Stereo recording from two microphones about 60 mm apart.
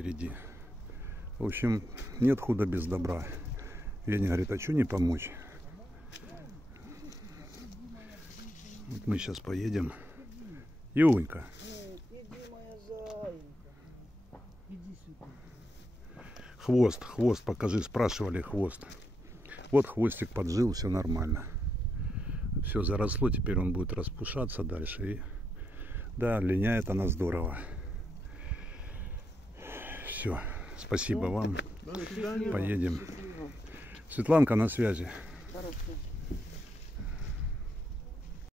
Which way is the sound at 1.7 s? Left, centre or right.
Right.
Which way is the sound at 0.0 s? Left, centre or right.
Centre.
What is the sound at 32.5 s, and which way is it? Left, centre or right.
Speech, right.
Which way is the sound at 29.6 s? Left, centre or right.
Right.